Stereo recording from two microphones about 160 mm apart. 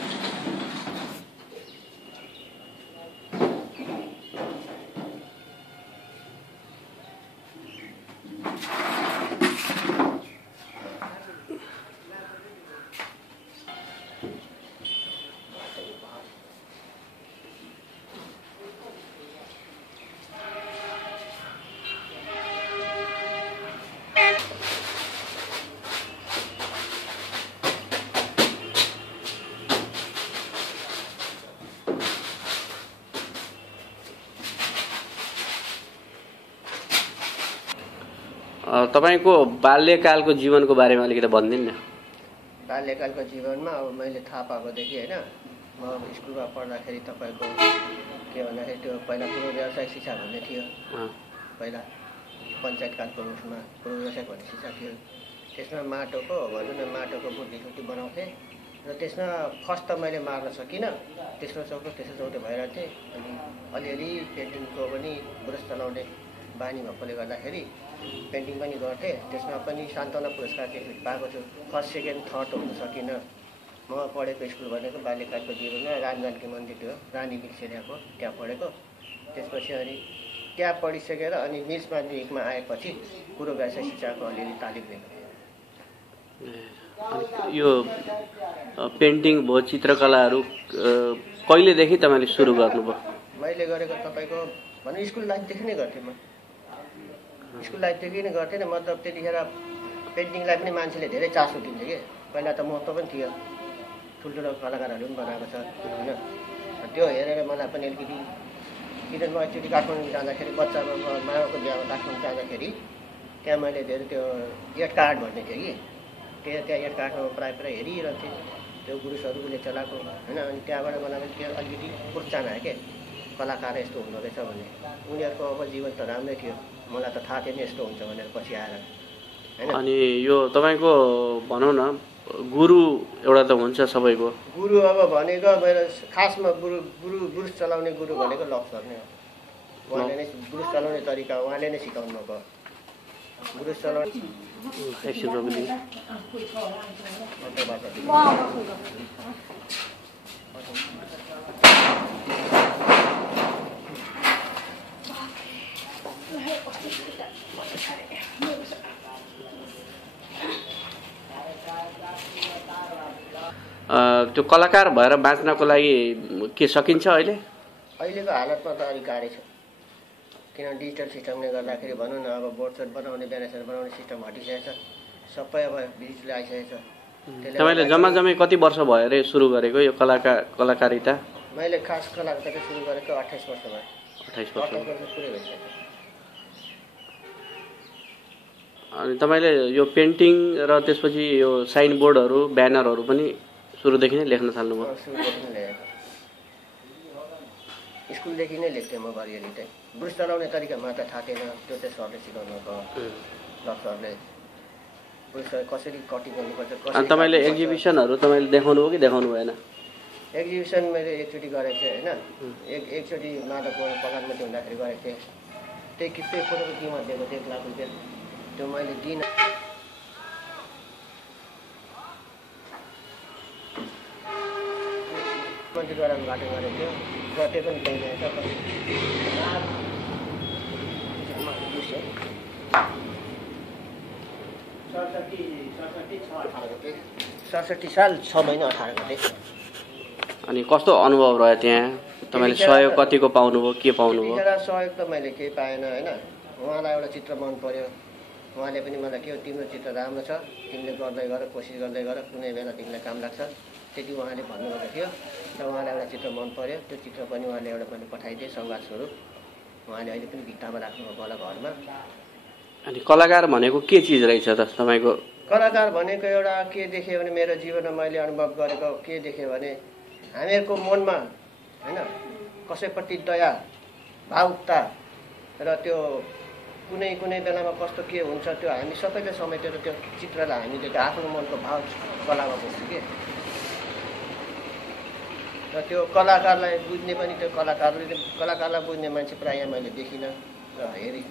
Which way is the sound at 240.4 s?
Centre (ahead or behind).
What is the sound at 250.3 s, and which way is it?
A man's voice, centre (ahead or behind).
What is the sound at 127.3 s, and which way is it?
Speech, 5° left (ahead or behind).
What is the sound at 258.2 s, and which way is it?
A man's voice, centre (ahead or behind).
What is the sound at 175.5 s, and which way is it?
Speech, 5° left (ahead or behind).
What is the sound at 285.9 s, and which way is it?
A man's voice, 5° left (ahead or behind).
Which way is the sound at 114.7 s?
Centre (ahead or behind).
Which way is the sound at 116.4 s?
5° right (ahead or behind).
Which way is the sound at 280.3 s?
Centre (ahead or behind).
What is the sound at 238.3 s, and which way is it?
Speech, 30° right (ahead or behind).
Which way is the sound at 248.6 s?
Centre (ahead or behind).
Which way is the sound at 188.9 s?
Centre (ahead or behind).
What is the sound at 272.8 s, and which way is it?
A man's voice, centre (ahead or behind).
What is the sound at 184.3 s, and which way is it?
Speech, centre (ahead or behind).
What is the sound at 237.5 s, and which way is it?
Speech, 5° left (ahead or behind).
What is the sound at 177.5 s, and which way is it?
Speech, centre (ahead or behind).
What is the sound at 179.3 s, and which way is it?
Speech, centre (ahead or behind).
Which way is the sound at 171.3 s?
Centre (ahead or behind).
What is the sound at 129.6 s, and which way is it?
Speech, 5° right (ahead or behind).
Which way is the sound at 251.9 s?
Centre (ahead or behind).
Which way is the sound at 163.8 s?
Centre (ahead or behind).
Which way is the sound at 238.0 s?
10° right (ahead or behind).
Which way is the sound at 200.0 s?
Centre (ahead or behind).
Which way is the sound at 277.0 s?
Centre (ahead or behind).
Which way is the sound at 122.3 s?
5° right (ahead or behind).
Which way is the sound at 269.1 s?
Centre (ahead or behind).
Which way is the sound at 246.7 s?
Centre (ahead or behind).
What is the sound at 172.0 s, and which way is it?
A man's voice, 10° left (ahead or behind).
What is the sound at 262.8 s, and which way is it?
A man's voice, centre (ahead or behind).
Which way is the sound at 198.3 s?
5° right (ahead or behind).